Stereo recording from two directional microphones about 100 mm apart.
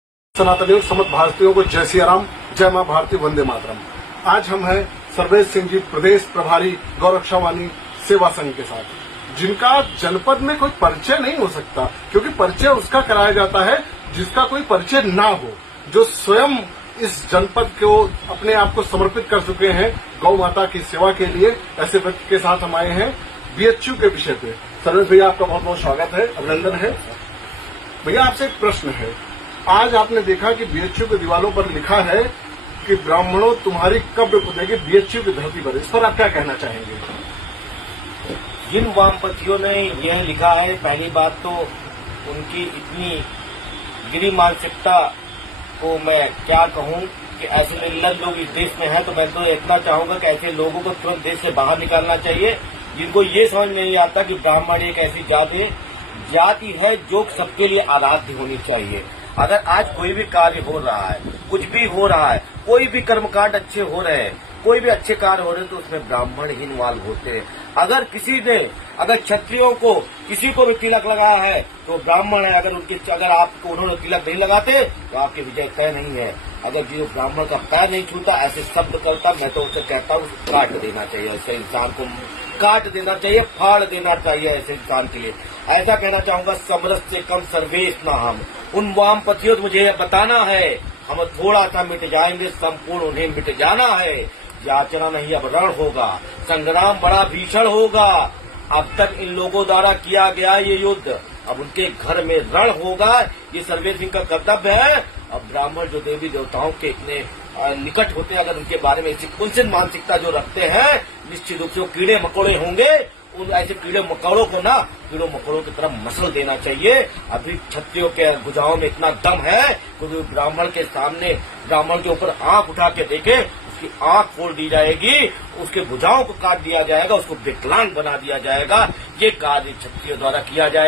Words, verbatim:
सनातनी और समस्त भारतीयों को जय सिया राम, जय मां भारती, वंदे मातरम। आज हम हैं सर्वेश सिंह जी, प्रदेश प्रभारी गौरक्षावाणी सेवा संघ के साथ, जिनका जनपद में कोई परिचय नहीं हो सकता, क्योंकि परिचय उसका कराया जाता है जिसका कोई परिचय ना हो, जो स्वयं इस जनपद को अपने आप को समर्पित कर चुके हैं गौ माता की सेवा के लिए। ऐसे व्यक्ति के साथ हम आए हैं बीएचयू के विषय पे। सर्वेश भैया, आपका बहुत बहुत स्वागत है, अभिनंदन है। भैया, आपसे एक प्रश्न है। आज आपने देखा कि बीएचयू के दीवारों पर लिखा है कि ब्राह्मणों तुम्हारी कब्र खुदेगी बीएचयू की धरती पर, इस पर आप क्या कहना चाहेंगे? जिन वामपंथियों ने यह लिखा है, पहली बात तो उनकी इतनी गिरी मानसिकता को मैं क्या कहूं कि ऐसे निर्लज्ज लोग इस देश में हैं, तो मैं तो इतना चाहूंगा कि ऐसे लोगों को तुरंत देश से बाहर निकालना चाहिए, जिनको ये समझ नहीं आता कि ब्राह्मण एक ऐसी जाति जाति है जो सबके लिए आराध्य होनी चाहिए। अगर आज कोई भी कार्य हो रहा है, कुछ भी हो रहा है, कोई भी कर्मकांड अच्छे हो रहे हैं, कोई भी अच्छे कार्य हो रहे हैं, तो उसमें ब्राह्मण ही इन्वॉल्व होते हैं। अगर किसी ने अगर क्षत्रियों को किसी को भी तिलक लगाया है तो ब्राह्मण है। अगर उनके अगर आपको उन्होंने तिलक नहीं लगाते तो आपकी विजय तय नहीं है। अगर जो ब्राह्मण का पैर नहीं छूता, ऐसे शब्द करता, मैं तो उसे कहता हूँ काट देना चाहिए। ऐसे इंसान को काट देना चाहिए, फाड़ देना चाहिए ऐसे इंसान के लिए। ऐसा कहना चाहूंगा, समरस से कम सर्वेश ना हम। उन वामपंथियों को मुझे बताना है, हम थोड़ा सा मिट जाएंगे, संपूर्ण उन्हें मिट जाना है। याचना नहीं अब रण होगा, संग्राम बड़ा भीषण होगा। अब तक इन लोगों द्वारा किया गया ये युद्ध, अब उनके घर में रण होगा। ये सर्वेश सिंह का कर्तव्य है। अब ब्राह्मण जो देवी देवताओं के इतने निकट होते हैं, अगर उनके बारे में कुंसित मानसिकता जो रखते हैं, निश्चित रूप से कीड़े मकोड़े होंगे। उन ऐसे कीड़े मकोड़ों को ना कीड़ों मकोड़ों की तरफ मसल देना चाहिए। अभी क्षत्रियों के भुजाओं में इतना दम है, क्योंकि ब्राह्मण के सामने ब्राह्मण के ऊपर आंख उठा के देखे, उसकी आंख फोड़ दी जाएगी, उसके भुजाओं को काट दिया जाएगा, उसको विकलांग बना दिया जाएगा। ये कार्य क्षत्रियों द्वारा किया जाएगा।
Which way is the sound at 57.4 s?
65° left (ahead or behind).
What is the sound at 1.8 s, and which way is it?
A man's voice, 25° left (ahead or behind).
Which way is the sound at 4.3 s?
15° left (ahead or behind).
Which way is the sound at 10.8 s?
Centre (ahead or behind).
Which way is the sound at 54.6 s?
80° left.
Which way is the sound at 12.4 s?
20° left (ahead or behind).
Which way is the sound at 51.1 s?
90° left.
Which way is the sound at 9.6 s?
20° left (ahead or behind).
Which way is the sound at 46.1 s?
90° left.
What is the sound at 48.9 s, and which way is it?
Speech, 85° left.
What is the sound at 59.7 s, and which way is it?
A man's voice, 35° left (ahead or behind).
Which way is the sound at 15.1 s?
15° left (ahead or behind).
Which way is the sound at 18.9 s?
20° left (ahead or behind).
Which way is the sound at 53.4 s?
90° left.